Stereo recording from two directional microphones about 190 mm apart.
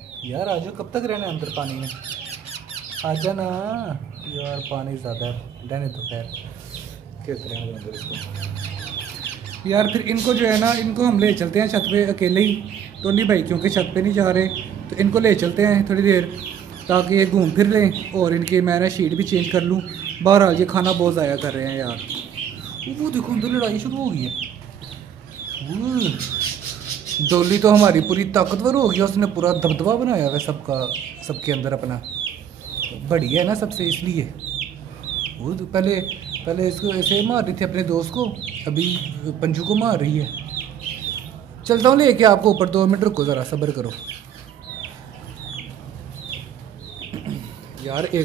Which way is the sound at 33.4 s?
15° right (ahead or behind).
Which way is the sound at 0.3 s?
10° right (ahead or behind).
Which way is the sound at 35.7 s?
20° right (ahead or behind).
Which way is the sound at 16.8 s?
15° right (ahead or behind).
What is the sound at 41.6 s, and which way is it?
Speech, 20° right (ahead or behind).